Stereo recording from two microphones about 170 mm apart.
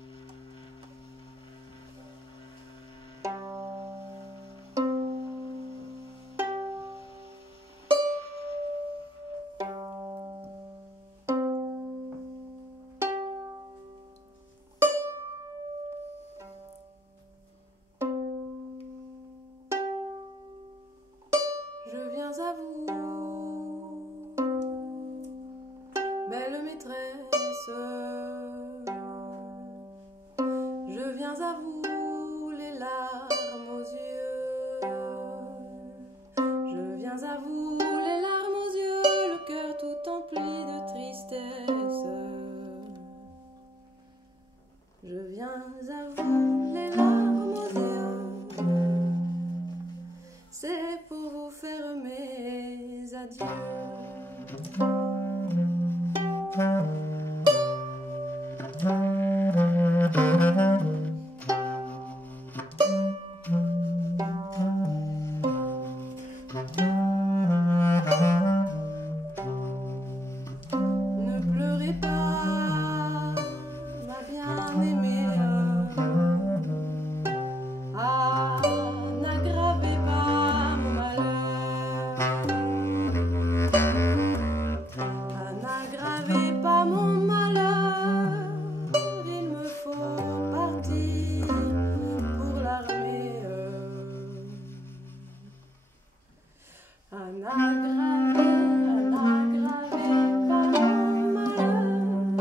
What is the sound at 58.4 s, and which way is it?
Brass instrument, 10° left (ahead or behind).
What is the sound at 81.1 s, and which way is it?
Mantra, 25° right (ahead or behind).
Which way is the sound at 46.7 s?
15° right (ahead or behind).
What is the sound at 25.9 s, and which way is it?
Music, 20° right (ahead or behind).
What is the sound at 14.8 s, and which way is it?
Music, 15° right (ahead or behind).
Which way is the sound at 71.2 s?
15° right (ahead or behind).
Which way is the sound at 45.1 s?
20° right (ahead or behind).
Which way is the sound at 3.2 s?
15° right (ahead or behind).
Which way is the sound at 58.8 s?
10° left (ahead or behind).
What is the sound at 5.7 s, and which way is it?
Music, 15° right (ahead or behind).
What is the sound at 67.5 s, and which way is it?
Saxophone, 15° left (ahead or behind).